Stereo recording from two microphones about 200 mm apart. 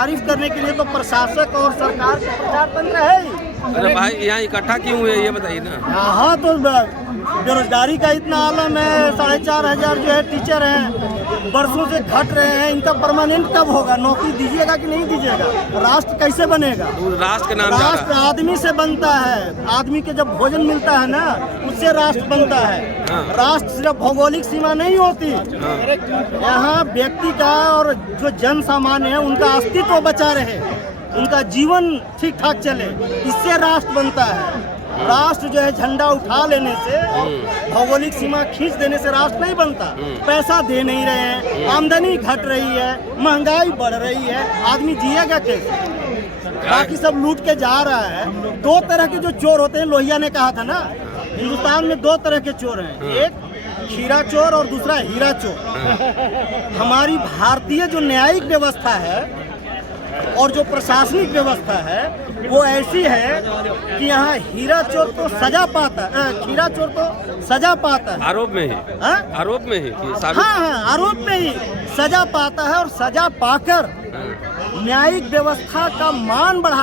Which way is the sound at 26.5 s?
5° left (ahead or behind).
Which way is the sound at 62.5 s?
10° left (ahead or behind).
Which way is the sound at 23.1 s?
Centre (ahead or behind).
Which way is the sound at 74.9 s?
10° left (ahead or behind).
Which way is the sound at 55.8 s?
35° right (ahead or behind).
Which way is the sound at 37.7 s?
Centre (ahead or behind).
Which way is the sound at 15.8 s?
15° left (ahead or behind).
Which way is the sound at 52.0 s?
5° left (ahead or behind).